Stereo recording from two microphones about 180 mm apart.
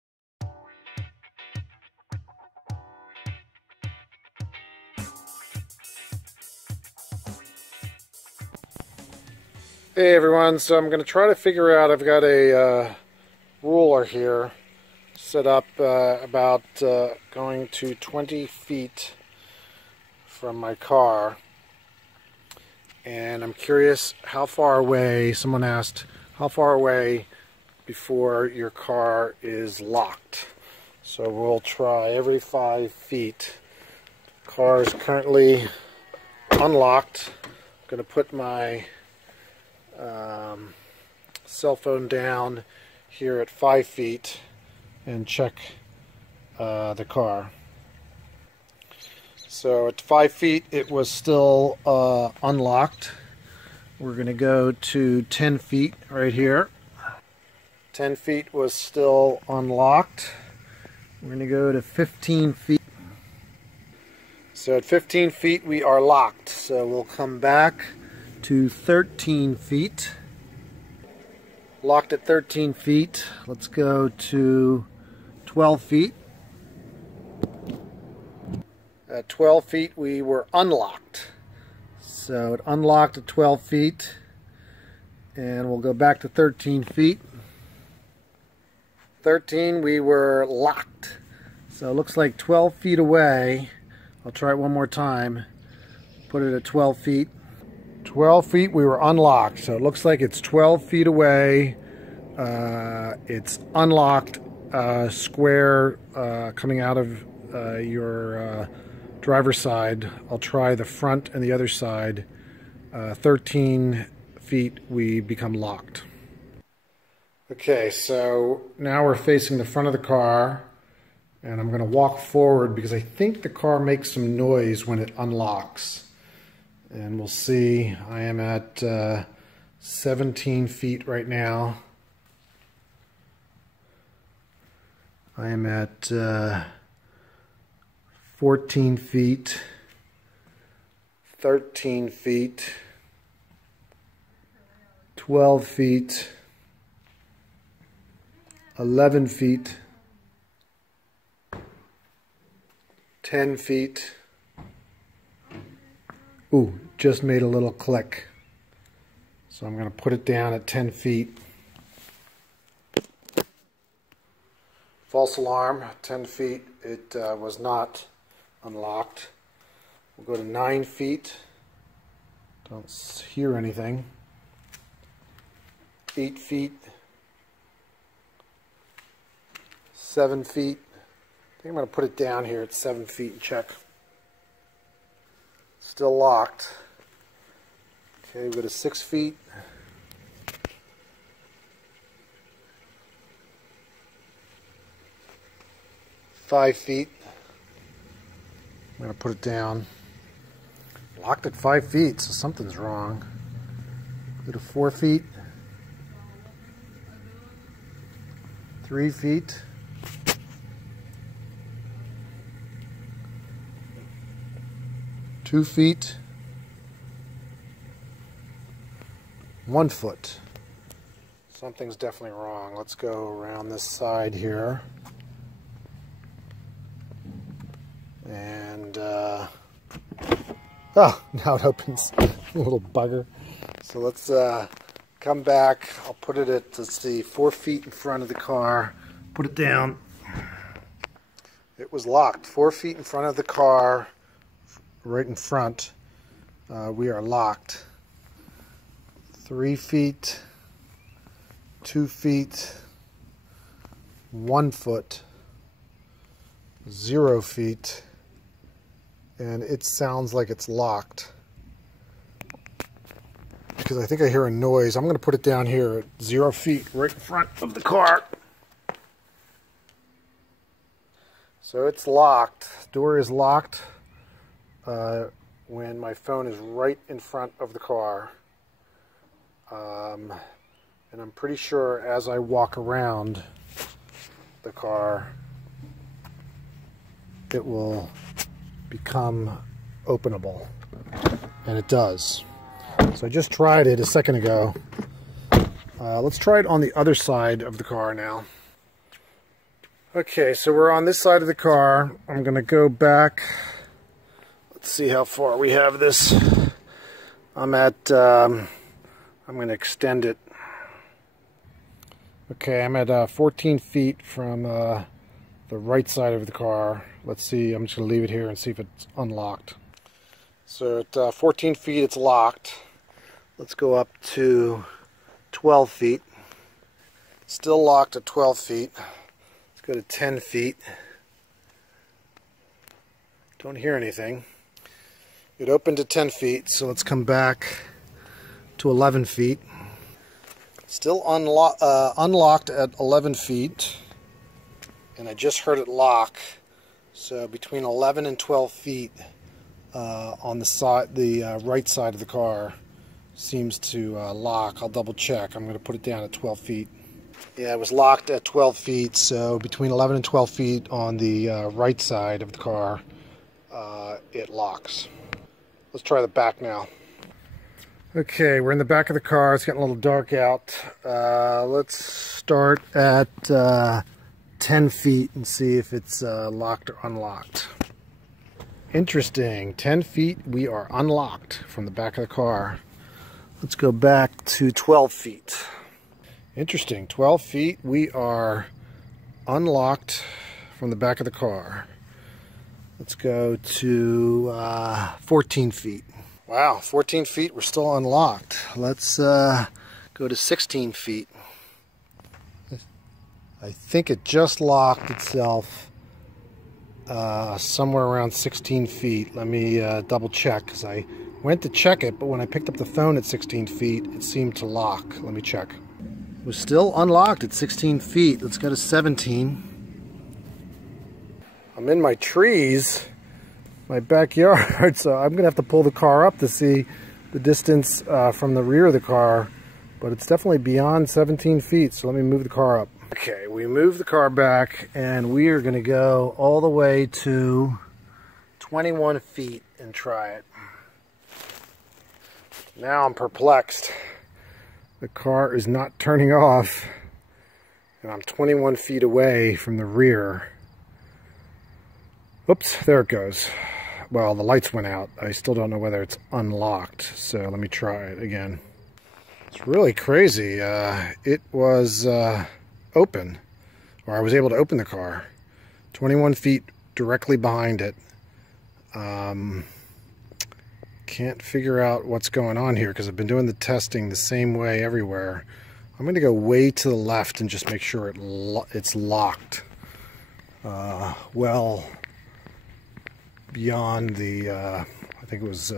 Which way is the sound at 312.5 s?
5° right (ahead or behind).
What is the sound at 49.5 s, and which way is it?
Speech, centre (ahead or behind).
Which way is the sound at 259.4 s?
Centre (ahead or behind).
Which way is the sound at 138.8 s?
10° right (ahead or behind).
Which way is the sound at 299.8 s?
10° right (ahead or behind).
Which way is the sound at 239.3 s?
5° right (ahead or behind).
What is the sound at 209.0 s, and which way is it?
Speech, 20° right (ahead or behind).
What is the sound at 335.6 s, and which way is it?
Speech, centre (ahead or behind).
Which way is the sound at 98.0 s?
5° right (ahead or behind).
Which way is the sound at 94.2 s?
5° right (ahead or behind).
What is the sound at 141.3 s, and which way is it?
Speech, 10° right (ahead or behind).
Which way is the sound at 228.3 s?
20° right (ahead or behind).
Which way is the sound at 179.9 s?
5° right (ahead or behind).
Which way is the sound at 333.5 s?
10° right (ahead or behind).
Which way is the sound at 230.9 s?
20° right (ahead or behind).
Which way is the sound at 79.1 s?
Centre (ahead or behind).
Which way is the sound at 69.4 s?
Centre (ahead or behind).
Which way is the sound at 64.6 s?
Centre (ahead or behind).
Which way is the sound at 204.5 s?
5° right (ahead or behind).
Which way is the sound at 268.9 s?
50° left (ahead or behind).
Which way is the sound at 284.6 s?
15° right (ahead or behind).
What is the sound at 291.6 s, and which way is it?
Speech, 30° right (ahead or behind).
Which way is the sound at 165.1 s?
5° right (ahead or behind).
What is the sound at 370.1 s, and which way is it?
Speech, 15° right (ahead or behind).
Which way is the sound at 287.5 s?
10° right (ahead or behind).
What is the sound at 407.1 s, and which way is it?
Speech, 10° right (ahead or behind).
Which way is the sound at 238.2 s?
Centre (ahead or behind).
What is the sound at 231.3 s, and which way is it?
Speech, 20° right (ahead or behind).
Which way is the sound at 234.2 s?
5° right (ahead or behind).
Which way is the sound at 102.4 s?
10° right (ahead or behind).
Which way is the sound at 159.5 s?
5° right (ahead or behind).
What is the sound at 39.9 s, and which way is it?
Speech, 15° right (ahead or behind).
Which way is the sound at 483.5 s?
20° left (ahead or behind).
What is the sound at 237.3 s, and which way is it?
Speech, 15° right (ahead or behind).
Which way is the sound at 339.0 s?
5° right (ahead or behind).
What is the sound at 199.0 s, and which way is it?
Speech, centre (ahead or behind).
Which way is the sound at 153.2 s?
5° right (ahead or behind).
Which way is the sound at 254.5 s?
Centre (ahead or behind).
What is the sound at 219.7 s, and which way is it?
Speech, centre (ahead or behind).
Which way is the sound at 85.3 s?
10° right (ahead or behind).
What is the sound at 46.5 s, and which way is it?
Speech, centre (ahead or behind).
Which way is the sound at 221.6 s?
10° right (ahead or behind).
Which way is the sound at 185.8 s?
10° right (ahead or behind).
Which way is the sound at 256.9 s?
5° left (ahead or behind).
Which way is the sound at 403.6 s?
10° right (ahead or behind).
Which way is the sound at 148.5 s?
5° right (ahead or behind).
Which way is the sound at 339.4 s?
5° right (ahead or behind).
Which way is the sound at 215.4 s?
5° right (ahead or behind).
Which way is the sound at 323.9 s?
Centre (ahead or behind).